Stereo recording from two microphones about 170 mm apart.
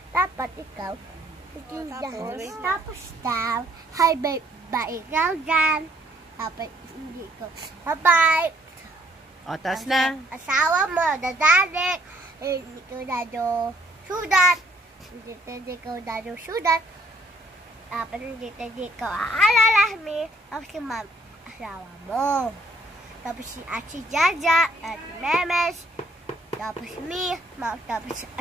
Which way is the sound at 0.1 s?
15° right (ahead or behind).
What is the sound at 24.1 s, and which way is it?
A child's voice, centre (ahead or behind).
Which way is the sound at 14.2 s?
5° right (ahead or behind).